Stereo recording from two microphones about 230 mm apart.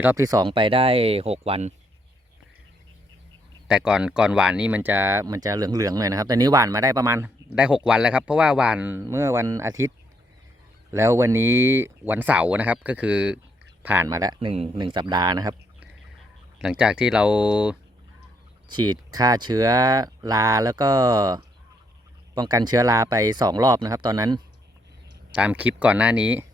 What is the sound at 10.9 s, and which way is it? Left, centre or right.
Speech, centre.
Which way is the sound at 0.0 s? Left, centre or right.
Centre.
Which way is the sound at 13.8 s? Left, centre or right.
Centre.